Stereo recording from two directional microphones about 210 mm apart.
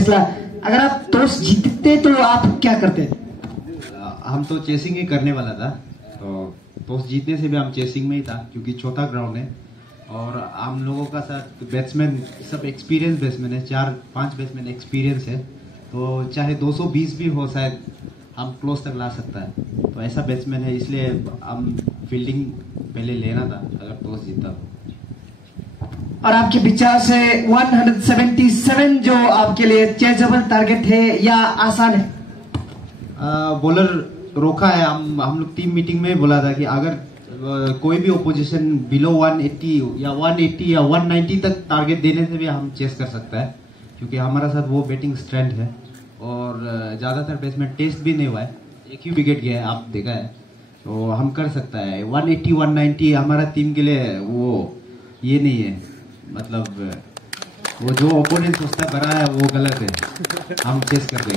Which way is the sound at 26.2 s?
20° left (ahead or behind).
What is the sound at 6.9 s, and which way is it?
A woman's voice, 20° left (ahead or behind).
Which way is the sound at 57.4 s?
55° right (ahead or behind).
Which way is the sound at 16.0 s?
20° left (ahead or behind).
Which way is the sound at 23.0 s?
20° left (ahead or behind).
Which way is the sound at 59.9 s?
60° right (ahead or behind).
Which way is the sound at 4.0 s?
20° left (ahead or behind).